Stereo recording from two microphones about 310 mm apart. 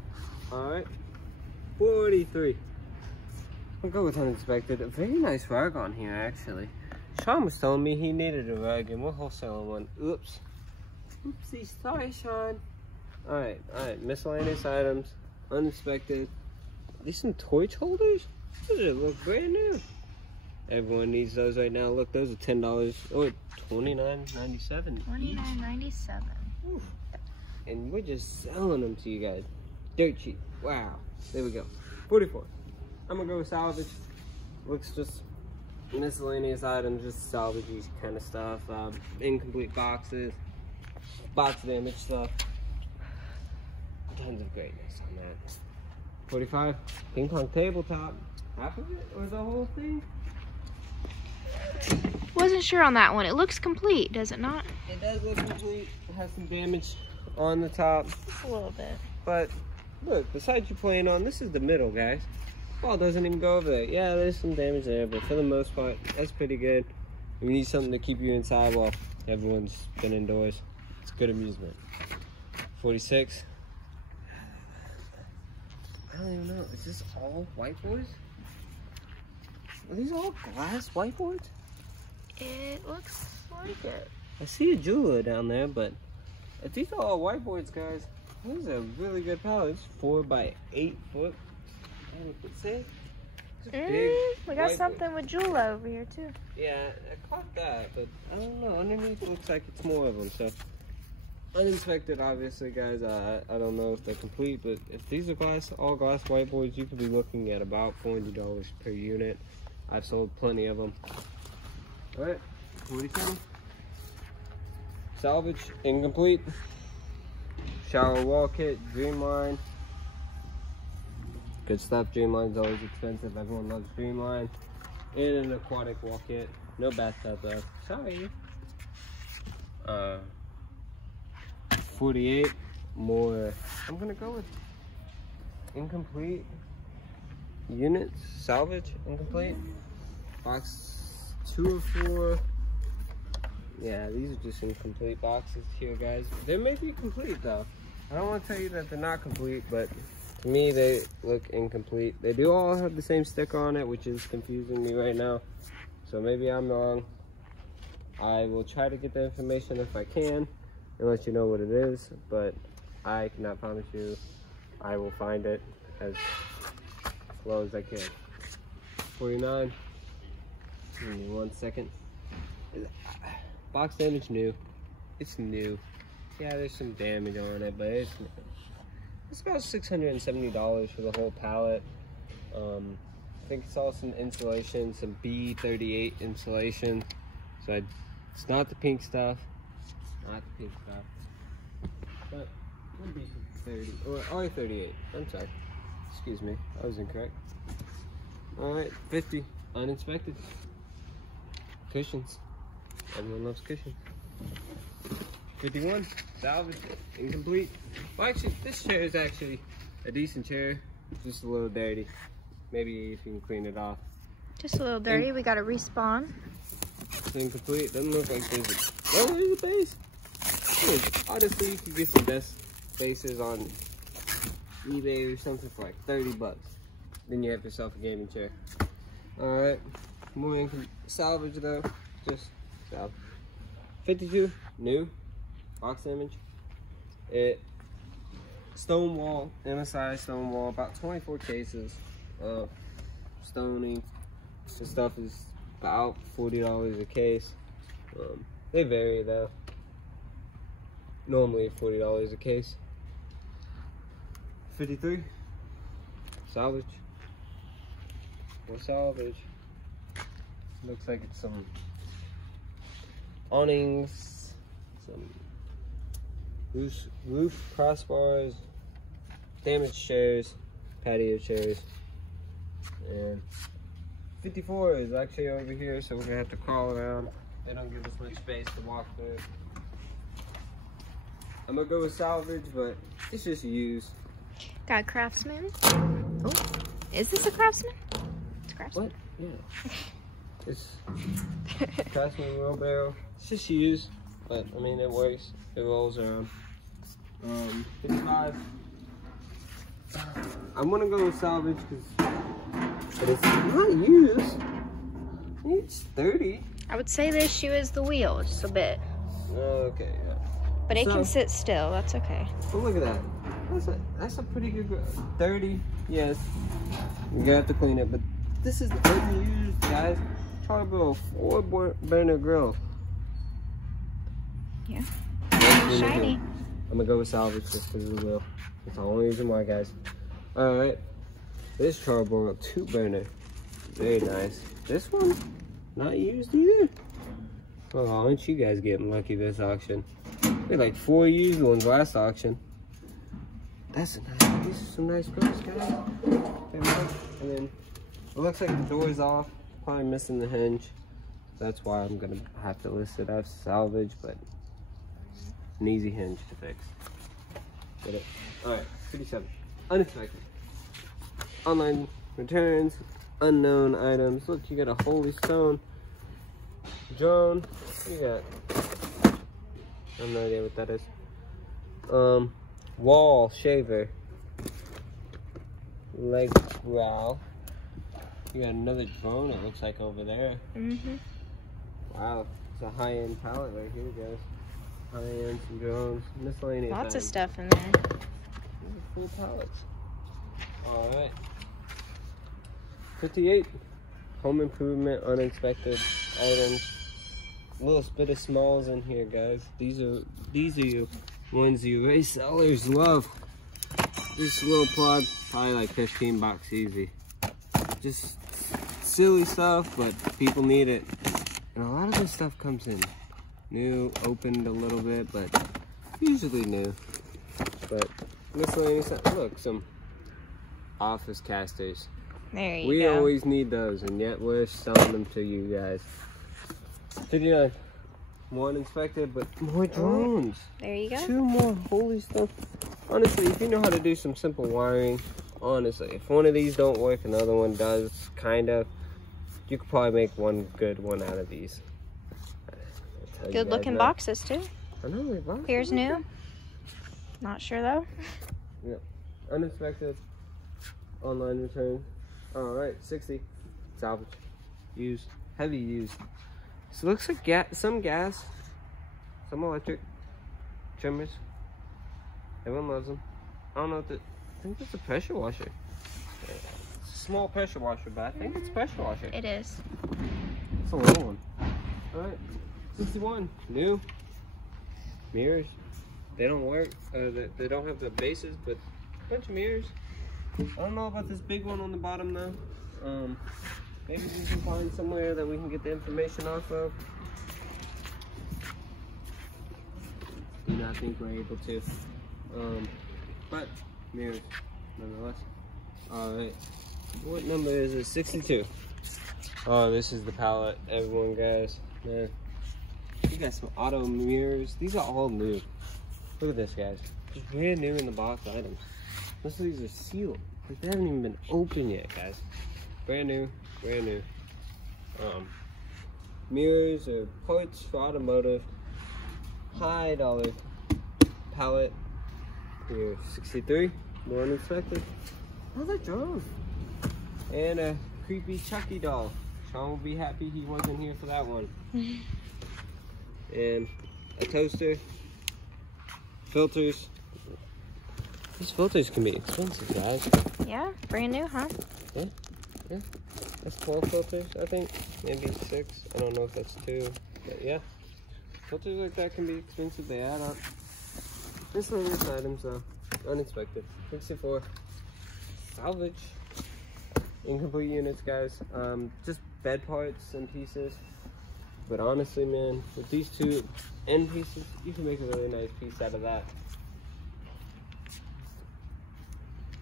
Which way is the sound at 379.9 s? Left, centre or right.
Left.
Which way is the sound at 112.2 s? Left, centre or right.
Centre.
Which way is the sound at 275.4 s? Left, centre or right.
Centre.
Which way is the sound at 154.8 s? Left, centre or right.
Centre.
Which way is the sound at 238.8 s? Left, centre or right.
Centre.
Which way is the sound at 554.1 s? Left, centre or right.
Centre.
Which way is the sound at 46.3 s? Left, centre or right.
Centre.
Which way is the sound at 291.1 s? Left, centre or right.
Centre.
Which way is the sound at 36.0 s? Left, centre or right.
Centre.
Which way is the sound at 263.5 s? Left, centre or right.
Right.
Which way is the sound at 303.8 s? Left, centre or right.
Centre.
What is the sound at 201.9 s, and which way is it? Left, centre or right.
Speech, centre.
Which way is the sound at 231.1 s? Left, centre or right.
Left.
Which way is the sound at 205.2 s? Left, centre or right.
Centre.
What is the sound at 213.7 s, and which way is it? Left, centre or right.
A woman's voice, centre.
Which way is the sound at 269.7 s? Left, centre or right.
Centre.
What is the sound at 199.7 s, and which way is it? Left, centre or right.
Speech, right.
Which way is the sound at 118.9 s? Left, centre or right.
Centre.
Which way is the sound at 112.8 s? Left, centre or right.
Centre.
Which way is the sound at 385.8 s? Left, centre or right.
Centre.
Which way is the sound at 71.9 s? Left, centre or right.
Right.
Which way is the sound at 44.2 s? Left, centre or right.
Right.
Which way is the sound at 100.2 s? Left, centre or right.
Right.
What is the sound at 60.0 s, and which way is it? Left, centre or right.
Speech, centre.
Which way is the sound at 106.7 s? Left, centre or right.
Right.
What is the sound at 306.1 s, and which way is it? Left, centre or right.
Speech, centre.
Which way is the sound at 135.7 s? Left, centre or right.
Centre.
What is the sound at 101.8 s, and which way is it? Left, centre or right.
Speech, right.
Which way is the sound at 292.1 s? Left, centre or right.
Centre.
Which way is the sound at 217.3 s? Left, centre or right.
Right.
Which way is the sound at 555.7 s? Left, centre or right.
Left.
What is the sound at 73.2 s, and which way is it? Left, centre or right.
Speech, right.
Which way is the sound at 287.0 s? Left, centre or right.
Centre.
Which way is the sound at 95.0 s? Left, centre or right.
Centre.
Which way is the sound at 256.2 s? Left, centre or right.
Right.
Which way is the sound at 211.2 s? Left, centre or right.
Centre.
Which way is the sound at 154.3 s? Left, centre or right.
Left.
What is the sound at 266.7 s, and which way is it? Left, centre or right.
Speech, centre.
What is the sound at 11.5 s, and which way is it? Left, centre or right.
A woman's voice, centre.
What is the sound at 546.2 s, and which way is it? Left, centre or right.
Speech, right.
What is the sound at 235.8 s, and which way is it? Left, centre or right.
Speech, centre.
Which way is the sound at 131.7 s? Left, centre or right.
Centre.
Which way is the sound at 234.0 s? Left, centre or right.
Right.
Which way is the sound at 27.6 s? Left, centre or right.
Right.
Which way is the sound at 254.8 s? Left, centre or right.
Centre.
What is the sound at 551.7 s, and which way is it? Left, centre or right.
Speech, centre.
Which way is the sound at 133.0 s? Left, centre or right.
Centre.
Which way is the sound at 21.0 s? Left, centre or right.
Right.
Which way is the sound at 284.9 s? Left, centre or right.
Centre.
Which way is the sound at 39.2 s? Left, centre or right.
Right.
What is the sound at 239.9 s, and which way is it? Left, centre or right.
Speech, centre.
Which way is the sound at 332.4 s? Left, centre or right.
Centre.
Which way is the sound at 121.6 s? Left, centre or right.
Centre.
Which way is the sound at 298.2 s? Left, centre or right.
Centre.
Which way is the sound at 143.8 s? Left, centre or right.
Centre.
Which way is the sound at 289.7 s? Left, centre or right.
Centre.